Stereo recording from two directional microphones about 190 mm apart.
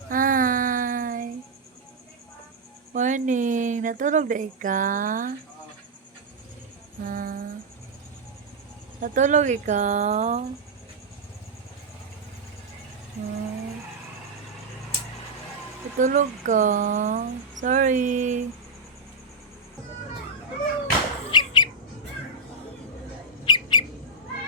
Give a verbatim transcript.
Hi. Morning, natulog di ka? Ah, natulog ikaw? Hmm. Natulog ka? Sorry.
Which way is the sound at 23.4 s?
25° left (ahead or behind).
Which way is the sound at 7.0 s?
50° right (ahead or behind).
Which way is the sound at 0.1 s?
45° right (ahead or behind).